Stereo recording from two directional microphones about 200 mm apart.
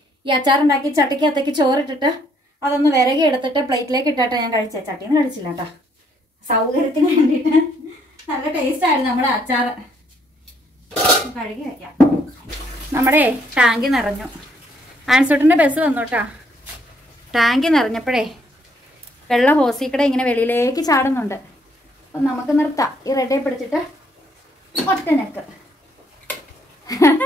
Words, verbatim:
ഈ അച്ചാറുണ്ടാക്കി ചട്ടിക്കകത്തേക്ക് ചോറിട്ടിട്ട് അതൊന്ന് വിരകി എടുത്തിട്ട് പ്ലേറ്റിലേക്ക് ഇട്ടിട്ട് ഞാൻ കഴിച്ച ചട്ടിന്ന് കഴിച്ചില്ല കേട്ടോ, സൗകര്യത്തിന് വേണ്ടിയിട്ട്. നല്ല ടേസ്റ്റ് ആയിരുന്നു നമ്മുടെ അച്ചാർ. കഴുകി വയ്ക്കാം. നമ്മുടെ ടാങ്കി നിറഞ്ഞു. ആൻസൂട്ടിന്റെ ബസ് വന്നു കേട്ടാ. ടാങ്കി നിറഞ്ഞപ്പോഴേ വെള്ള ഹോസിക്കടെ ഇങ്ങനെ വെളിയിലേക്ക് ചാടുന്നുണ്ട്. അപ്പം നമുക്ക് നിർത്താം. ഈ റെഡേ പിടിച്ചിട്ട് ഒറ്റ നെക്ക്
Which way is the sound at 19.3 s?
5° left (ahead or behind).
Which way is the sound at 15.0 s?
5° right (ahead or behind).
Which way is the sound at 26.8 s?
15° left (ahead or behind).